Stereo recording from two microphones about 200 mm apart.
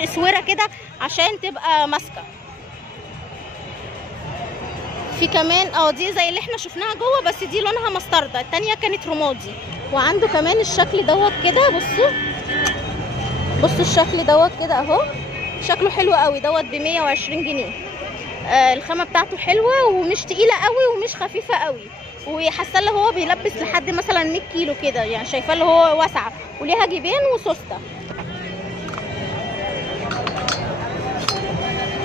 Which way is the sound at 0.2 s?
5° right (ahead or behind).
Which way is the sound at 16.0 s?
15° left (ahead or behind).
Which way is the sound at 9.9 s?
20° left (ahead or behind).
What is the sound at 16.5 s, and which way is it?
A woman's voice, centre (ahead or behind).